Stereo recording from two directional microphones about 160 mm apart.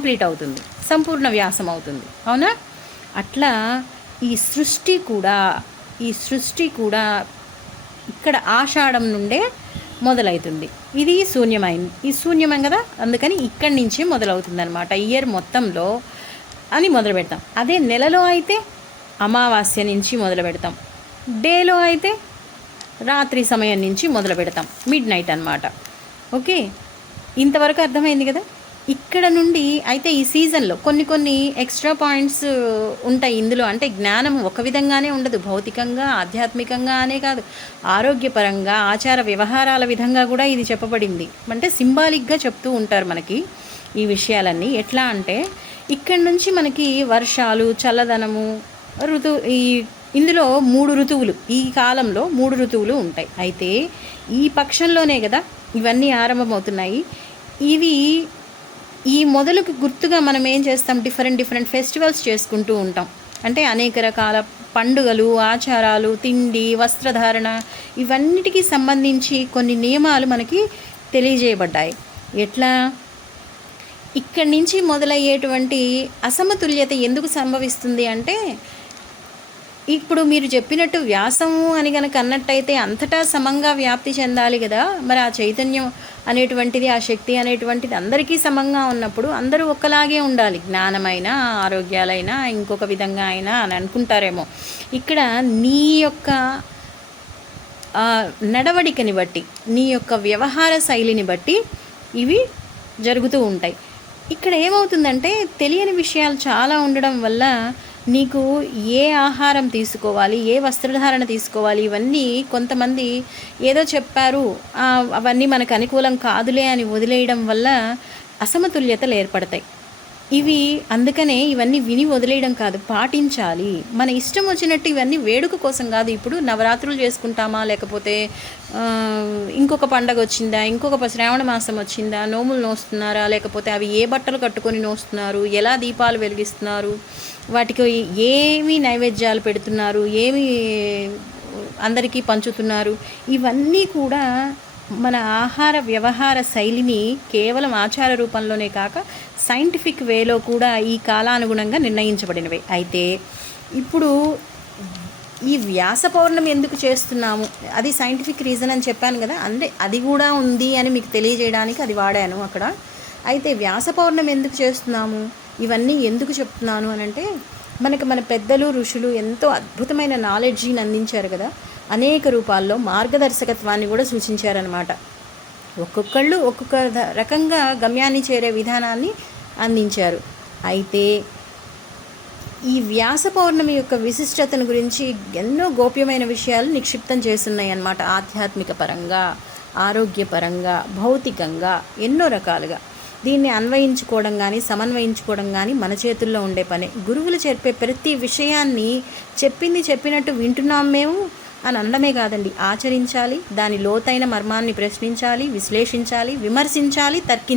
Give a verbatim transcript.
Complete అవుతుంది, సంపూర్ణ వ్యాసం అవుతుంది. అవునా? అట్లా ఈ సృష్టి కూడా ఈ సృష్టి కూడా ఇక్కడ ఆషాఢం నుండే మొదలవుతుంది. ఇది శూన్యమైంది, ఈ శూన్యమే కదా, అందుకని ఇక్కడి నుంచి మొదలవుతుంది అనమాట. ఇయర్ మొత్తంలో అని మొదలు పెడతాం. అదే నెలలో అయితే అమావాస్య నుంచి మొదలు పెడతాం, డేలో అయితే రాత్రి సమయం నుంచి మొదలు పెడతాం, మిడ్ నైట్ అనమాట. ఓకే, ఇంతవరకు అర్థమైంది కదా. ఇక్కడ నుండి అయితే ఈ సీజన్లో కొన్ని కొన్ని ఎక్స్ట్రా పాయింట్స్ ఉంటాయి ఇందులో. అంటే జ్ఞానం ఒక విధంగానే ఉండదు, భౌతికంగా ఆధ్యాత్మికంగా అనే కాదు, ఆరోగ్యపరంగా ఆచార వ్యవహారాల విధంగా కూడా ఇది చెప్పబడింది. అంటే సింబాలిక్గా చెప్తూ ఉంటారు మనకి ఈ విషయాలన్నీ. ఎట్లా అంటే ఇక్కడి నుంచి మనకి వర్షాలు, చల్లదనము, ఋతు ఈ ఇందులో మూడు ఋతువులు, ఈ కాలంలో మూడు ఋతువులు ఉంటాయి. అయితే ఈ పక్షంలోనే కదా ఇవన్నీ ఆరంభమవుతున్నాయి. ఇవి ఈ మొదలుకి గుర్తుగా మనం ఏం చేస్తాం, డిఫరెంట్ డిఫరెంట్ ఫెస్టివల్స్ చేసుకుంటూ ఉంటాం. అంటే అనేక రకాల పండుగలు, ఆచారాలు, తిండి, వస్త్రధారణ, ఇవన్నిటికీ సంబంధించి కొన్ని నియమాలు మనకి తెలియజేయబడ్డాయి. ఎట్లా ఇక్కడి నుంచి మొదలయ్యేటువంటి అసమతుల్యత ఎందుకు సంభవిస్తుంది అంటే, ఇప్పుడు మీరు చెప్పినట్టు వ్యాసము అని కనుక అన్నట్టయితే అంతటా సమంగా వ్యాప్తి చెందాలి కదా. మరి ఆ చైతన్యం అనేటువంటిది, ఆ శక్తి అనేటువంటిది అందరికీ సమంగా ఉన్నప్పుడు అందరూ ఒక్కలాగే ఉండాలి, జ్ఞానమైనా ఆరోగ్యాలైనా ఇంకొక విధంగా అయినా అని అనుకుంటారేమో. ఇక్కడ నీ యొక్క నడవడికని బట్టి, నీ యొక్క వ్యవహార శైలిని బట్టి ఇవి జరుగుతూ ఉంటాయి. ఇక్కడ ఏమవుతుందంటే తెలియని విషయాలు చాలా ఉండడం వల్ల నీకు ఏ ఆహారం తీసుకోవాలి, ఏ వస్త్రధారణ తీసుకోవాలి, ఇవన్నీ కొంతమంది ఏదో చెప్పారు అవన్నీ మనకు అనుకూలం కాదులే అని వదిలేయడం వల్ల అసమతుల్యతలు ఏర్పడతాయి. ఇవి అందుకనే ఇవన్నీ విని వదిలేయడం కాదు, పాటించాలి. మన ఇష్టం వచ్చినట్టు ఇవన్నీ వేడుక కోసం కాదు. ఇప్పుడు నవరాత్రులు చేసుకుంటామా, లేకపోతే ఇంకొక పండగ వచ్చిందా, ఇంకొక శ్రావణ మాసం వచ్చిందా, నోములు నోస్తున్నారా, లేకపోతే అవి ఏ బట్టలు కట్టుకొని నోస్తున్నారు, ఎలా దీపాలు వెలిగిస్తున్నారు, వాటికి ఏమి నైవేద్యాలు పెడుతున్నారు, ఏమి అందరికీ పంచుతున్నారు, ఇవన్నీ కూడా మన ఆహార వ్యవహార శైలిని కేవలం ఆచార రూపంలోనే కాక సైంటిఫిక్ వేలో కూడా ఈ కాలానుగుణంగా నిర్ణయించబడినవి. అయితే ఇప్పుడు ఈ వ్యాస పౌర్ణమి ఎందుకు చేస్తున్నాము, అది సైంటిఫిక్ రీజన్ అని చెప్పాను కదా, అంటే అది కూడా ఉంది అని మీకు తెలియజేయడానికి అది వాడాను అక్కడ. అయితే వ్యాస పౌర్ణమి ఎందుకు చేస్తున్నాము, ఇవన్నీ ఎందుకు చెప్తున్నాను అని అంటే, మనకు మన పెద్దలు ఋషులు ఎంతో అద్భుతమైన నాలెడ్జిని అందించారు కదా, అనేక రూపాల్లో మార్గదర్శకత్వాన్ని కూడా సూచించారనమాట. ఒక్కొక్కళ్ళు ఒక్కొక్క రకంగా గమ్యాన్ని చేరే విధానాన్ని అందించారు. అయితే ఈ వ్యాస పౌర్ణమి యొక్క విశిష్టతను గురించి ఎన్నో గోప్యమైన విషయాలు నిక్షిప్తం చేస్తున్నాయి అన్నమాట. ఆధ్యాత్మిక పరంగా, ఆరోగ్యపరంగా, భౌతికంగా ఎన్నో రకాలుగా దీన్ని అన్వయించుకోవడం కానీ సమన్వయించుకోవడం కానీ మన చేతుల్లో ఉండే పనే. గురువులు చెప్పే ప్రతి విషయాన్ని చెప్పింది చెప్పినట్టు వింటున్నాం మేము అని అనడమే కాదండి, ఆచరించాలి, దాని లోతైన మర్మాన్ని ప్రశ్నించాలి, విశ్లేషించాలి, విమర్శించాలి, తర్కించాలి.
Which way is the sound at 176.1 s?
15° left (ahead or behind).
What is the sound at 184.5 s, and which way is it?
A woman's voice, 15° left (ahead or behind).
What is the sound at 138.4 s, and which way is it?
Speech, 5° left (ahead or behind).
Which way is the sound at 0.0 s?
10° left (ahead or behind).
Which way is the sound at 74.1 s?
5° left (ahead or behind).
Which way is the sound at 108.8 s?
5° left (ahead or behind).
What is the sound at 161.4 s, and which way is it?
A woman's voice, 15° left (ahead or behind).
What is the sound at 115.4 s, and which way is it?
A woman's voice, 5° left (ahead or behind).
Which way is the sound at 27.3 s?
10° left (ahead or behind).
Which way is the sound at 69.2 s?
5° left (ahead or behind).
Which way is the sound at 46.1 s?
5° left (ahead or behind).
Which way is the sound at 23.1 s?
10° left (ahead or behind).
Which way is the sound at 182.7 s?
20° left (ahead or behind).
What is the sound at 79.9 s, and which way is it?
A woman's voice, centre (ahead or behind).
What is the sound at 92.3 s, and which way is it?
A woman's voice, 5° left (ahead or behind).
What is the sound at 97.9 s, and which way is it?
A woman's voice, centre (ahead or behind).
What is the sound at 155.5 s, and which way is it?
Speech, 15° left (ahead or behind).